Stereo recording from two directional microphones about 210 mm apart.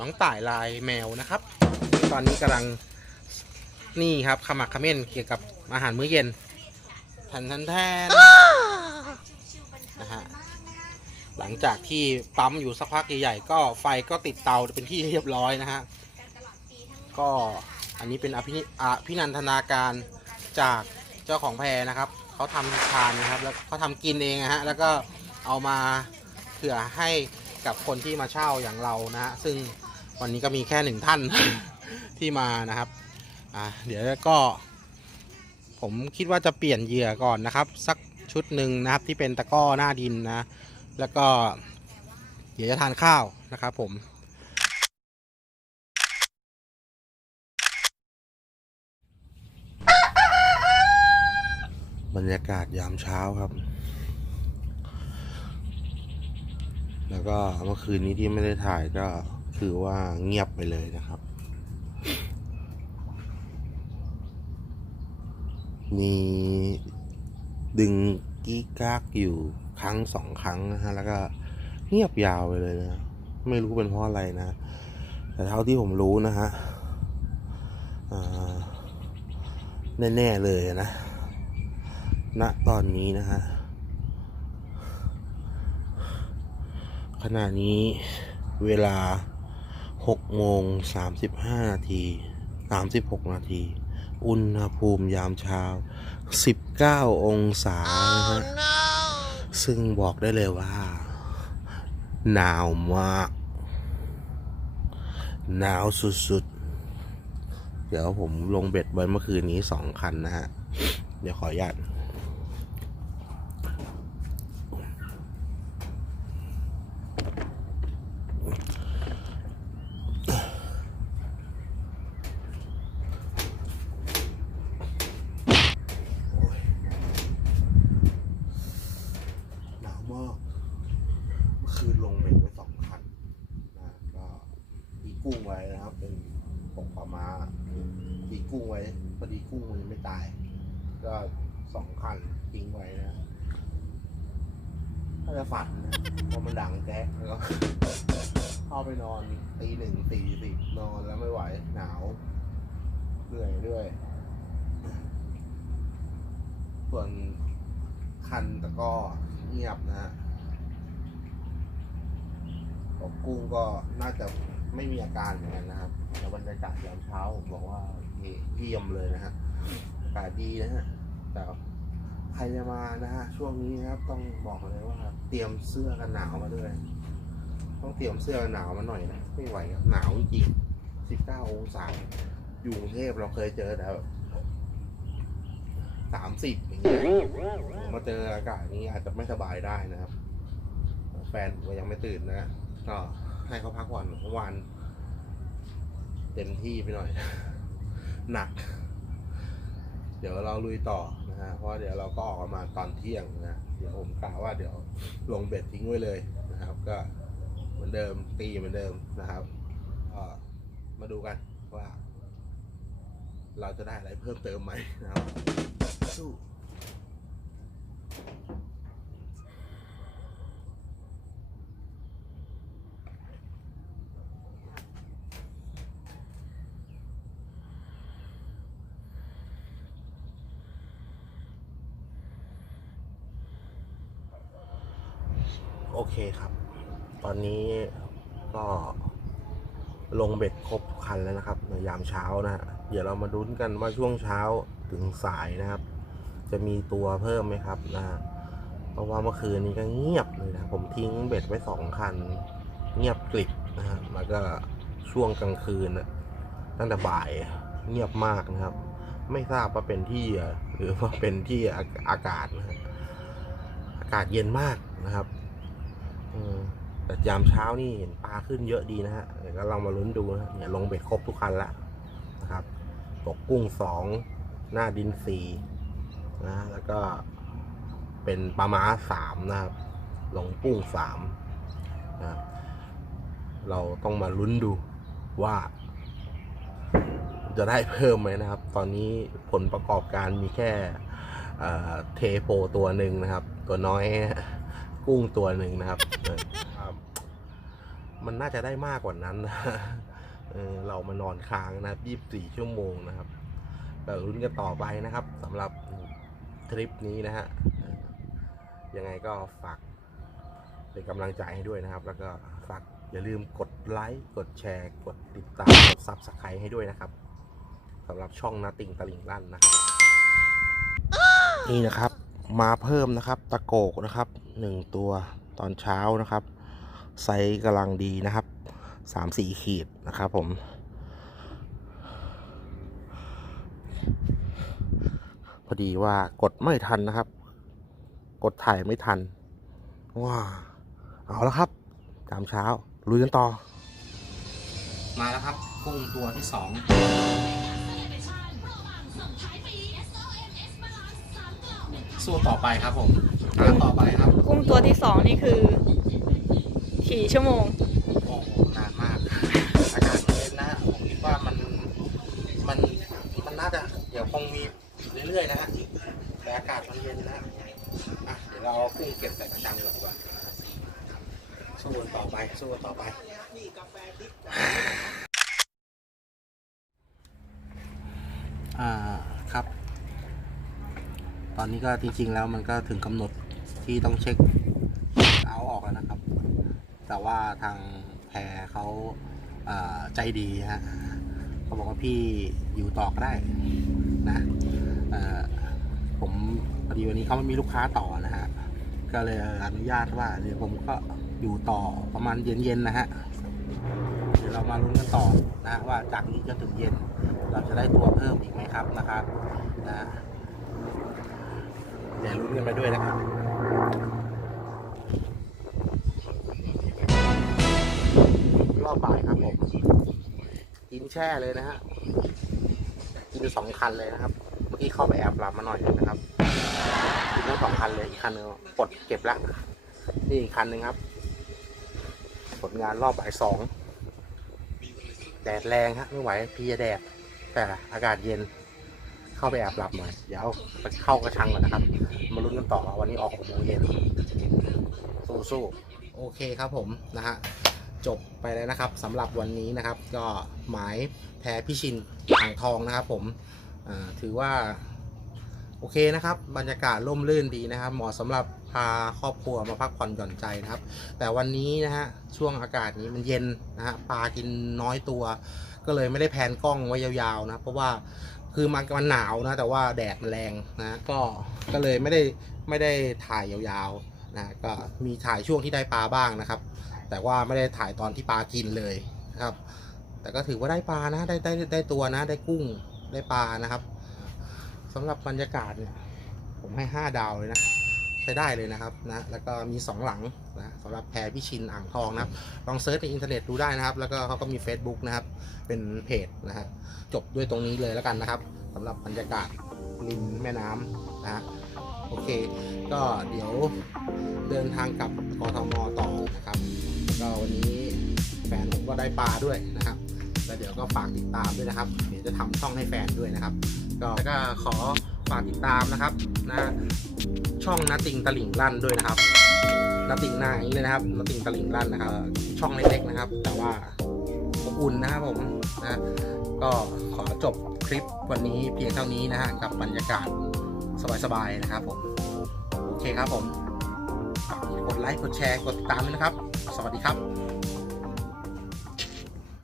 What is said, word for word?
น้องต่ายลายแมวนะครับตอนนี้กำลังนี่ครับขมักเขม้นเกี่ยวกับอาหารมื้อเย็นแทนแทนแทนนะฮะหลังจากที่ปั๊มอยู่สักพักใหญ่ๆก็ไฟก็ติดเตาเป็นที่เรียบร้อยนะฮะก็อันนี้เป็นอภิอภินันทนาการจากเจ้าของแพนะครับเขาทำทานนะครับแล้วเขาทำกินเองนะฮะแล้วก็เอามาเผื่อให้กับคนที่มาเช่าอย่างเรานะฮะซึ่งวันนี้ก็มีแค่หนึ่งท่าน ที่มานะครับอ่าเดี๋ยวก็ผมคิดว่าจะเปลี่ยนเหยื่อก่อนนะครับสักชุดหนึ่งนะครับที่เป็นตะกร้อหน้าดินนะแล้วก็เดี๋ยวจะทานข้าวนะครับผมบรรยากาศยามเช้าครับแล้วก็เมื่อคืนนี้ที่ไม่ได้ถ่ายก็คือว่าเงียบไปเลยนะครับมีดึงกี้กากอยู่ครั้งสองครั้งนะฮะแล้วก็เงียบยาวไปเลยนะไม่รู้เป็นเพราะอะไรนะแต่เท่าที่ผมรู้นะฮะแน่ๆเลยนะณตอนนี้นะฮะขณะนี้เวลาหกโมงสามสิบห้านาทีสามสิบหกนาทีอุณหภูมิยามเช้าสิบเก้าองศานะฮะ oh, no. ซึ่งบอกได้เลยว่าหนาวมากหนาวสุดๆเดี๋ยวผมลงเบ็ดไว้เมื่อคืนนี้สองคันนะฮะเดี๋ยวขออนุญาตคือลงเบ็ดไว้สองคันนะก็ตีกุ้งไว้นะครับเป็นปกปลาม้าตีกุ้งไว้พอดีกุ้งมันยังไม่ตายก็สองคันทิ้งไว้นะถ้าจะฝันนะพอมันดังแก๊กแล้วเข้าไปนอนตีหนึ่งตีสิบนอนแล้วไม่ไหวหนาวเหนื่อยด้วยส่วนคันแต่ก็เงียบนะฮะกุ้งก็น่าจะไม่มีอาการเหมือนกันนะครับในบรรยากาศยามเช้าผมบอกว่าเยี่ยมเลยนะฮะอากาศดีนะฮะแต่ใครจะมานะฮะช่วงนี้นะครับต้องบอกเลยว่าเตรียมเสื้อกันหนาวมาด้วยต้องเตรียมเสื้อกันหนาวมาหน่อยนะไม่ไหวครับหนาวจริงสิบเก้าองศาอยู่กรุงเทพเราเคยเจอแต่แบบสามสิบอย่างเงี้ยมาเจออากาศนี้อาจจะไม่สบายได้นะครับแฟนผมยังไม่ตื่นนะก็ให้เขาพักผ่อนเมื่อวานเต็มที่ไปหน่อยหนักเดี๋ยวเราลุยต่อนะฮะเพราะเดี๋ยวเราก็ออกมาตอนเที่ยงนะเดี๋ยวผมกล่าวว่าเดี๋ยวลงเบ็ดทิ้งไว้เลยนะครับก็เหมือนเดิมตีเหมือนเดิมนะครับก็มาดูกันว่าเราจะได้อะไรเพิ่มเติมไหมนะครับสู้โอเคครับตอนนี้ก็ลงเบ็ดครบคันแล้วนะครับในยามเช้านะฮะเดี๋ยวเรามาลุ้นกันว่าช่วงเช้าถึงสายนะครับจะมีตัวเพิ่มไหมครับนะเพราะว่าเมื่อคืนนี้ก็เงียบเลยนะผมทิ้งเบ็ดไว้สองคันเงียบกริบนะฮะแล้วก็ช่วงกลางคืนนะตั้งแต่บ่ายเงียบมากนะครับไม่ทราบว่าเป็นที่หรือว่าเป็นที่อากาศนะอากาศเย็นมากนะครับแต่ยามเช้านี่เห็นปลาขึ้นเยอะดีนะฮะเดี๋ยวก็ลองมาลุ้นดูนะเนี่ยลงเบ็ดครบทุกคันละ นะครับตกกุ้งสองหน้าดินสี่นะแล้วก็เป็นปลาม้าสามนะครับลงกุ้งสามนะเราต้องมาลุ้นดูว่าจะได้เพิ่มไหมนะครับตอนนี้ผลประกอบการมีแค่เทโพตัวหนึ่งนะครับตัวน้อยกุ้งตัวหนึ่งนะครับมันน่าจะได้มากกว่านั้นนะเรามานอนค้างนะยี่สิบสี่ชั่วโมงนะครับแต่ลุ้นกันต่อไปนะครับสำหรับทริปนี้นะฮะยังไงก็ฝากเป็นกำลังใจให้ด้วยนะครับแล้วก็ฝากอย่าลืมกดไลค์กดแชร์กดติดตามกดซับสไครต์ให้ด้วยนะครับสำหรับช่องนาติงตะลิงลั่นนะครับนี่นะครับมาเพิ่มนะครับตะโกกนะครับหนึ่งตัวตอนเช้านะครับไซส์กำลังดีนะครับสามสี่ขีดนะครับผมพอดีว่ากดไม่ทันนะครับกดถ่ายไม่ทันว้าเอาแล้วครับตามเช้าลุยกันต่อมาแล้วครับกุ้งตัวที่สองสู้ต่อไปครับผมหาต่อไปครับกุ้งตัวที่สองนี่คือกี่ชั่วโมงโอ้นานมากอากาศเย็นนะผมคิดว่ามันมันมันน่าจะเดี๋ยวคงมีเรื่อยๆนะฮะแต่อากาศมันเย็นนะอ่ะเดี๋ยวเราเอากุ้งเก็บใส่กระชังก่อนดีกว่าสู้ต่อไปสู้ต่อไปอ่าครับตอนนี้ก็จริงๆแล้วมันก็ถึงกำหนดที่ต้องเช็คเอาออกแล้วนะครับแต่ว่าทางแพรเขาใจดีฮะเขาบอกว่าพี่อยู่ต่อก็ได้นะผมพอดีวันนี้เขาไม่มีลูกค้าต่อนะฮะก็เลยอนุญาตว่าเดี๋ยวผมก็อยู่ต่อประมาณเย็นๆนะฮะเดี๋ยวเรามาลุ้นกันต่อนะว่าจากนี้จนถึงเย็นเราจะได้ตัวเพิ่มอีกไหมครับนะครับนะเดี๋ยวลุ้นกันไปด้วยนะครับรอบบ่ายครับผมกินแช่เลยนะฮะกินสองคันเลยนะครับเมื่อกี้เข้าไปแอบหลับมาหน่อยนะครับกินทั้งสองคันเลยอีกคันนึงกดเก็บละนี่อีกคันนึงครับผลงานรอบบ่ายสองแดดแรงฮะไม่ไหวพีแดดแต่อากาศเย็นเข้าไปแอบหลับหน่อยเดี๋ยวไปเข้ากระชังก่อนนะครับมาลุ้นกันต่อวันนี้ออกหกโมงเย็นสู้ๆโอเคครับผมนะฮะจบไปแล้วนะครับสำหรับวันนี้นะครับก็หมายแพรพิชินอ่างทองนะครับผมถือว่าโอเคนะครับบรรยากาศร่มรื่นดีนะครับเหมาะสำหรับพาครอบครัวมาพักผ่อนหย่อนใจนะครับแต่วันนี้นะฮะช่วงอากาศนี้มันเย็นนะฮะปลากินน้อยตัวก็เลยไม่ได้แพนกล้องไว้ยาวๆนะเพราะว่าคือมันมันหนาวนะแต่ว่าแดดมันแรงนะก็ก็เลยไม่ได้ไม่ได้ถ่ายยาวๆนะก็มีถ่ายช่วงที่ได้ปลาบ้างนะครับแต่ว่าไม่ได้ถ่ายตอนที่ปลากินเลยนะครับแต่ก็ถือว่าได้ปลานะได้ได้ได้ตัวนะได้กุ้งได้ปลานะครับสำหรับบรรยากาศเนี่ยผมให้ห้าดาวเลยนะใช้ได้เลยนะครับนะแล้วก็มีสองหลังนะสำหรับแพรพิชินอ่างทองนะครับลองเซิร์ชในอินเทอร์เน็ตดูได้นะครับแล้วก็เขาก็มี Facebook นะครับเป็นเพจนะฮะจบด้วยตรงนี้เลยแล้วกันนะครับสำหรับบรรยากาศริมแม่น้ำนะโอเคก็เดี๋ยวเดินทางกลับกทมต่อนะครับก็วันนี้แฟนผมก็ได้ปลาด้วยนะครับแล้วเดี๋ยวก็ฝากติดตามด้วยนะครับเดี๋ยวจะทำช่องให้แฟนด้วยนะครับก็แล้วก็ขอฝากติดตามนะครับนะช่องนาติงตะลิงลั่นด้วยนะครับนาติงหน้าอย่างนี้เลยนะครับนาติงตะลิงลั่นนะครับช่องเล็กๆนะครับแต่ว่าอบอุ่นนะครับผมนะก็ขอจบคลิปวันนี้เพียงเท่านี้นะฮะกับบรรยากาศสบายๆนะครับผมโอเคครับผมกดไลค์กดแชร์กดติดตามด้วยนะครับสวัสดีครับ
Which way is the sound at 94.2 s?
Centre (ahead or behind).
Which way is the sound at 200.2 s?
5° right (ahead or behind).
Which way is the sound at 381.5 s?
Centre (ahead or behind).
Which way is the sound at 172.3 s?
15° right (ahead or behind).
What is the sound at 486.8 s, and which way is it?
Speech, centre (ahead or behind).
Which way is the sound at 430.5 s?
5° right (ahead or behind).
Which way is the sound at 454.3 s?
5° right (ahead or behind).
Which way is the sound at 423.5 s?
5° right (ahead or behind).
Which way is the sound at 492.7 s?
5° left (ahead or behind).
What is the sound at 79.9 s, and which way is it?
Speech, 15° right (ahead or behind).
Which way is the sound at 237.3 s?
5° right (ahead or behind).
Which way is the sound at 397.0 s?
Centre (ahead or behind).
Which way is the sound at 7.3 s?
Centre (ahead or behind).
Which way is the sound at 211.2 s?
5° right (ahead or behind).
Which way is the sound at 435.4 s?
5° right (ahead or behind).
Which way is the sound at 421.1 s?
Centre (ahead or behind).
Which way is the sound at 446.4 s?
Centre (ahead or behind).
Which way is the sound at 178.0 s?
15° right (ahead or behind).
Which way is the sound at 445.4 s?
Centre (ahead or behind).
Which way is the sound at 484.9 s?
5° left (ahead or behind).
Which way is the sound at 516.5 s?
5° right (ahead or behind).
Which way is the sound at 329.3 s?
5° left (ahead or behind).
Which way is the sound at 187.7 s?
Centre (ahead or behind).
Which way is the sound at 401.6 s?
Centre (ahead or behind).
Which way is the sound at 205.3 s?
Centre (ahead or behind).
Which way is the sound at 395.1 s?
Centre (ahead or behind).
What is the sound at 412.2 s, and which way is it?
Speech, centre (ahead or behind).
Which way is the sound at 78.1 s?
15° right (ahead or behind).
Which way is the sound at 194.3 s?
5° right (ahead or behind).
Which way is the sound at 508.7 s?
Centre (ahead or behind).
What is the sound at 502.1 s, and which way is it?
Speech, centre (ahead or behind).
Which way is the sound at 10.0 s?
Centre (ahead or behind).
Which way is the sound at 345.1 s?
Centre (ahead or behind).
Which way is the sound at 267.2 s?
Centre (ahead or behind).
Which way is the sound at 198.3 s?
5° right (ahead or behind).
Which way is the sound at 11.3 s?
Centre (ahead or behind).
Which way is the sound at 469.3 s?
Centre (ahead or behind).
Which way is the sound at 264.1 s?
Centre (ahead or behind).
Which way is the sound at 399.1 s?
Centre (ahead or behind).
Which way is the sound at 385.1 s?
Centre (ahead or behind).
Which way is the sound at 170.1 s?
15° right (ahead or behind).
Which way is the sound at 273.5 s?
10° right (ahead or behind).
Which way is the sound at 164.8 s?
20° right (ahead or behind).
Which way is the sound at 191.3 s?
5° right (ahead or behind).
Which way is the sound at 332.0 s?
10° left (ahead or behind).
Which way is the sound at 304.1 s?
Centre (ahead or behind).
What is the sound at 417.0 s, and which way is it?
Music, centre (ahead or behind).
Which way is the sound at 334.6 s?
25° left (ahead or behind).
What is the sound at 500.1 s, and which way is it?
Speech, centre (ahead or behind).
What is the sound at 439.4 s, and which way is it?
Speech, 5° right (ahead or behind).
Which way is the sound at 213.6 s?
5° right (ahead or behind).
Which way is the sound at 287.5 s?
5° right (ahead or behind).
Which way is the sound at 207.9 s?
5° right (ahead or behind).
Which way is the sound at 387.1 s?
Centre (ahead or behind).